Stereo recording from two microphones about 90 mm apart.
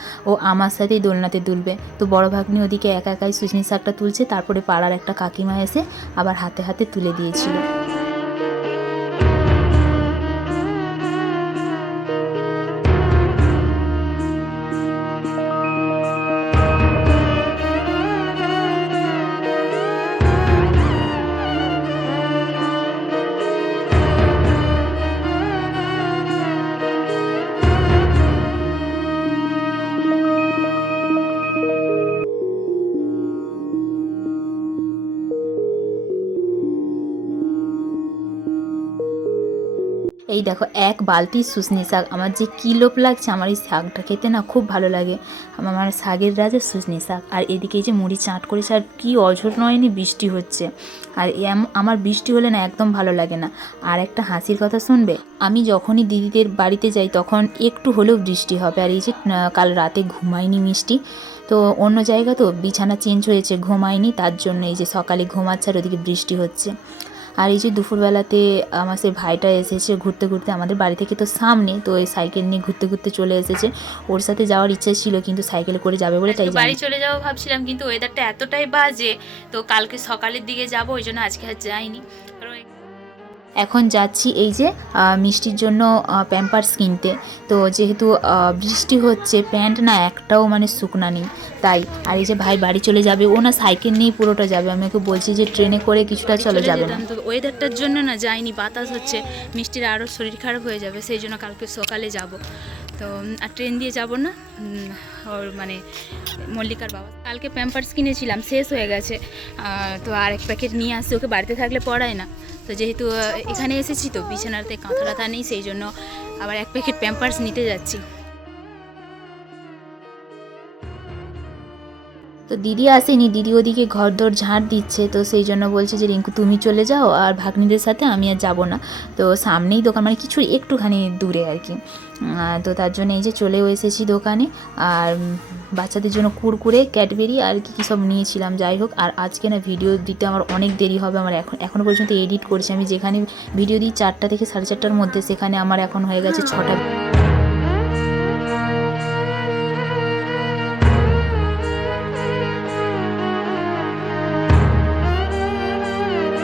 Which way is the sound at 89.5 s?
45° right (ahead or behind).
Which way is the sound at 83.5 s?
60° right (ahead or behind).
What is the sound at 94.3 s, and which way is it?
A woman's voice, 45° right (ahead or behind).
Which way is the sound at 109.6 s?
5° right (ahead or behind).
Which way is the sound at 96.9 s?
Centre (ahead or behind).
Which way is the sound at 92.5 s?
80° right.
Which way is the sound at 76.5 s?
10° left (ahead or behind).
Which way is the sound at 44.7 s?
40° right (ahead or behind).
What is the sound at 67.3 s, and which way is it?
A woman's voice, 45° right (ahead or behind).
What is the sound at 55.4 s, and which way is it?
A woman's voice, 50° right (ahead or behind).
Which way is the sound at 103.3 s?
Centre (ahead or behind).